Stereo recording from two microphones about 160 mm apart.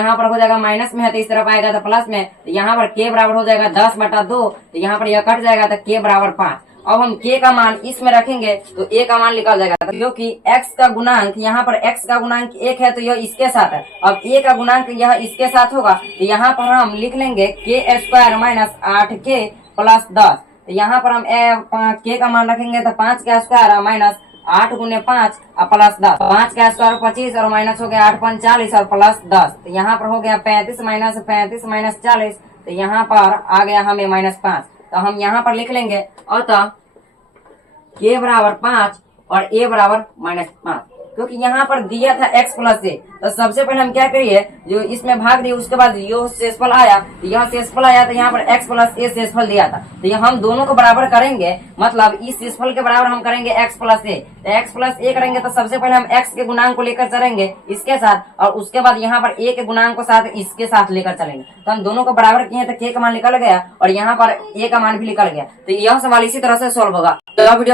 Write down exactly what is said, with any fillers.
यहाँ पर हो जाएगा माइनस में है तो इस तरफ आएगा तो प्लस में, तो यहाँ पर के बराबर हो जाएगा दस बटा दो, तो यहाँ पर यह कट जाएगा तो के बराबर पाँच। अब हम k का मान इसमें रखेंगे तो a का मान निकल जाएगा, क्योंकि x का गुणांक यहाँ पर x का गुणांक एक है तो यह इसके साथ है। अब a का गुणांक यह इसके साथ होगा तो यहाँ पर हम लिख लेंगे के स्क्वायर माइनस आठ के प्लस दस, तो यहाँ पर हम k का मान रखेंगे तो पाँच का स्क्वायर माइनस आठ गुने पाँच और प्लस दस, पाँच का स्क्वायर पच्चीस और माइनस हो गया आठ पंच चालीस और प्लस दस, तो यहाँ पर हो गया पैंतीस माइनस पैंतीस माइनस चालीस, तो यहाँ पर आ गया हमें माइनस पाँच। तो हम यहाँ पर लिख लेंगे अतः k बराबर पाँच और a बराबर माइनस पाँच, क्योंकि यहाँ पर दिया था x प्लस a, तो सबसे पहले हम क्या करिए जो इसमें भाग दिए उसके बाद यो शेषफल आया, तो यह शेषफल आया तो यहाँ पर x प्लस a शेषफल दिया था, तो यहाँ हम दोनों को बराबर करेंगे, मतलब इस शेषफल के बराबर हम करेंगे x प्लस a, तो x प्लस a करेंगे तो सबसे पहले हम x के गुणांक को लेकर चलेंगे इसके साथ, और उसके बाद यहाँ पर a के गुणांक को साथ इसके साथ लेकर चलेंगे। तो हम दोनों को बराबर किए तो k का मान निकल गया और यहाँ पर a का मान भी निकल गया, तो यह सवाल इसी तरह से सोल्व होगा। तो वीडियो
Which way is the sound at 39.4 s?
Centre (ahead or behind).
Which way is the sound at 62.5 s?
20° left (ahead or behind).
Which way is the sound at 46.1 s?
20° left (ahead or behind).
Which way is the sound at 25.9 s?
Centre (ahead or behind).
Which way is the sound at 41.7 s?
15° left (ahead or behind).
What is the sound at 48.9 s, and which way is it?
Speech, 15° left (ahead or behind).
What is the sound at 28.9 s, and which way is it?
A woman's voice, 5° right (ahead or behind).